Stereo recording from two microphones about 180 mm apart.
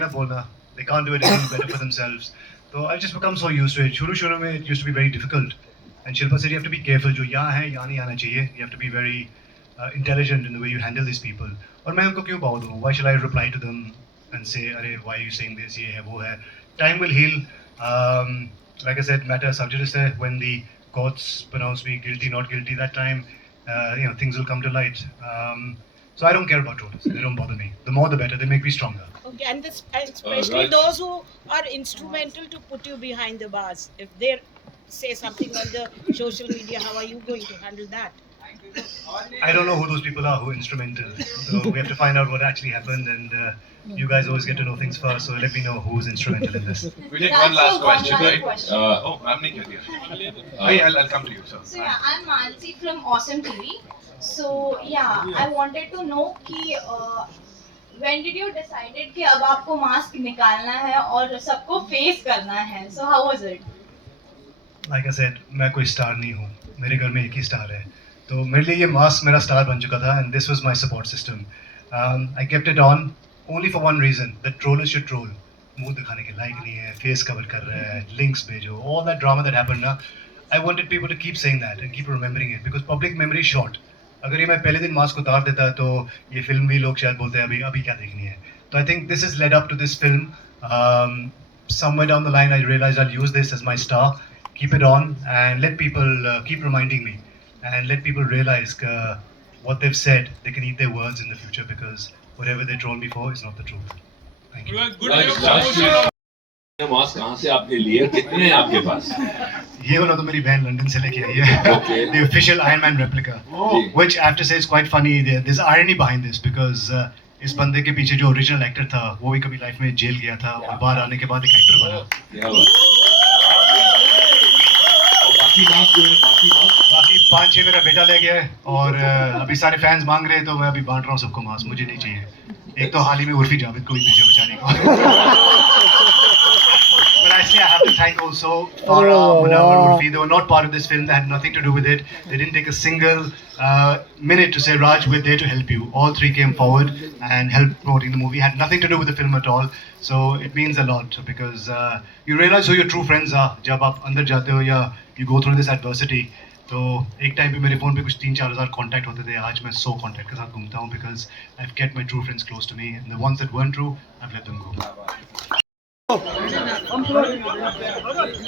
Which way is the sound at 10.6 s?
55° left (ahead or behind).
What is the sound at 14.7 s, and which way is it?
Speech, 60° left (ahead or behind).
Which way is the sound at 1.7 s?
65° left (ahead or behind).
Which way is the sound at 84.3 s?
50° left (ahead or behind).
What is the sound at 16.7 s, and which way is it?
Speech, 65° left (ahead or behind).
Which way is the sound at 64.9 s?
60° left (ahead or behind).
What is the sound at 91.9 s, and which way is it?
A man's voice, 35° left (ahead or behind).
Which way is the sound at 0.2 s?
55° left (ahead or behind).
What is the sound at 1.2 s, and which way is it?
Speech, 40° left (ahead or behind).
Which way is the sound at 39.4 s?
45° left (ahead or behind).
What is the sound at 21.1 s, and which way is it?
A man's voice, 60° left (ahead or behind).